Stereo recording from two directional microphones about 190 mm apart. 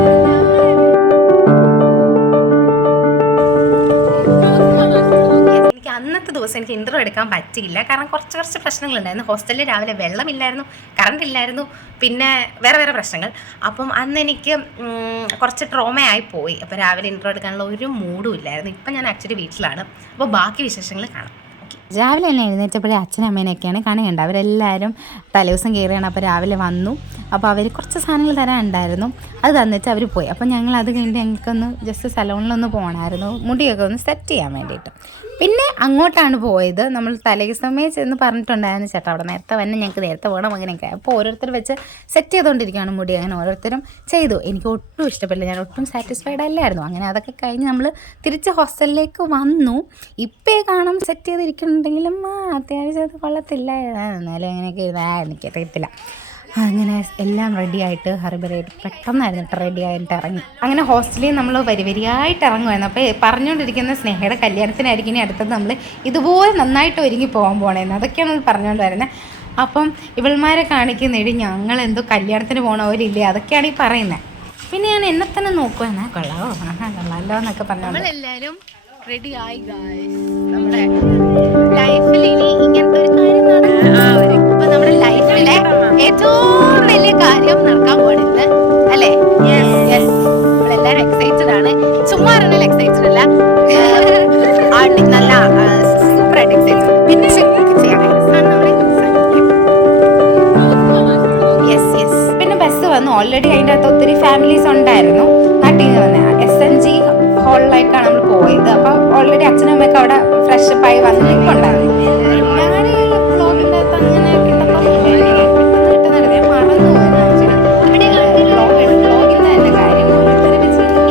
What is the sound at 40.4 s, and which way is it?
A woman's voice, 10° right (ahead or behind).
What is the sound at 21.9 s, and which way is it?
A woman's voice, 20° right (ahead or behind).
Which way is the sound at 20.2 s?
10° left (ahead or behind).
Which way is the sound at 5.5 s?
5° left (ahead or behind).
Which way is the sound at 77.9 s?
15° left (ahead or behind).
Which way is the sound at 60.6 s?
10° right (ahead or behind).